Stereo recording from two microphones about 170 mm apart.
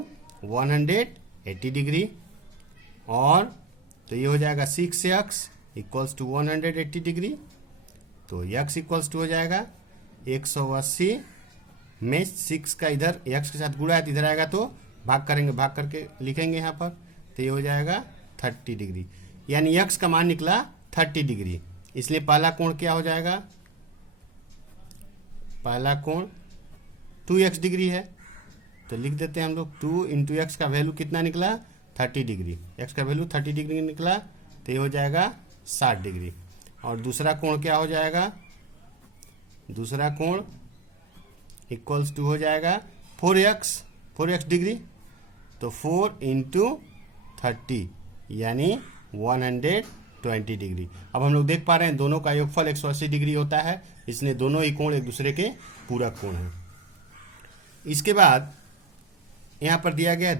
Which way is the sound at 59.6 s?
50° right (ahead or behind).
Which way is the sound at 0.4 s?
50° right (ahead or behind).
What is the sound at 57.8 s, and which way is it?
Speech, 50° right (ahead or behind).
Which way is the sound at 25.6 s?
50° right (ahead or behind).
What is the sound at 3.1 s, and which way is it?
A man's voice, 50° right (ahead or behind).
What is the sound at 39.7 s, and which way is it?
Speech, 50° right (ahead or behind).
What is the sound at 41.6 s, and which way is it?
A man's voice, 45° right (ahead or behind).